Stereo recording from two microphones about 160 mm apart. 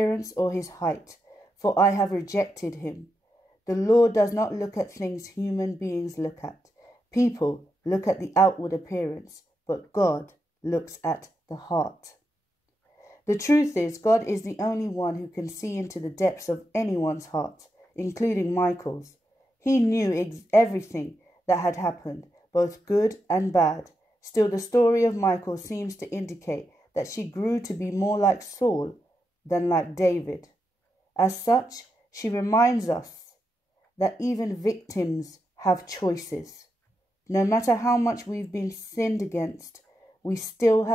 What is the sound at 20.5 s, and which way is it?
Speech, 20° left (ahead or behind).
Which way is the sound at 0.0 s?
20° left (ahead or behind).